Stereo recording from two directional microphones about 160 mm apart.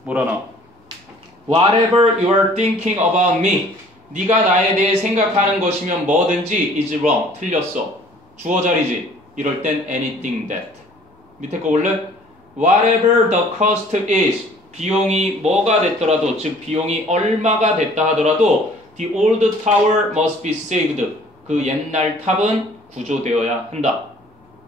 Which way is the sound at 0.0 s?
10° right (ahead or behind).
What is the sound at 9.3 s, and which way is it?
Speech, 50° right (ahead or behind).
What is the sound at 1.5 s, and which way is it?
Speech, 40° right (ahead or behind).